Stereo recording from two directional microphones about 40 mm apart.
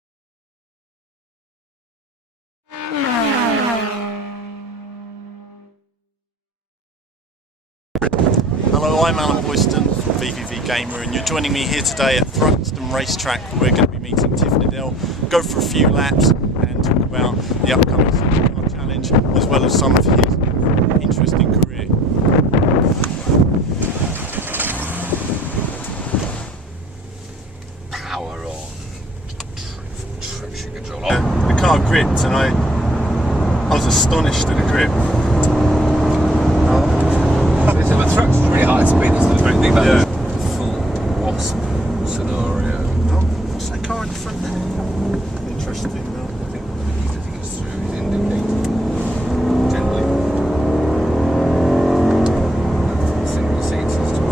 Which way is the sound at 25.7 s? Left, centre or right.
Left.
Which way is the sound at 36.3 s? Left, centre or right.
Centre.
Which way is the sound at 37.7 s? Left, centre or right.
Right.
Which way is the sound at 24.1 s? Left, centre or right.
Right.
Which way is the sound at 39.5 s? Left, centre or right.
Centre.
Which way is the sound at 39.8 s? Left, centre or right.
Centre.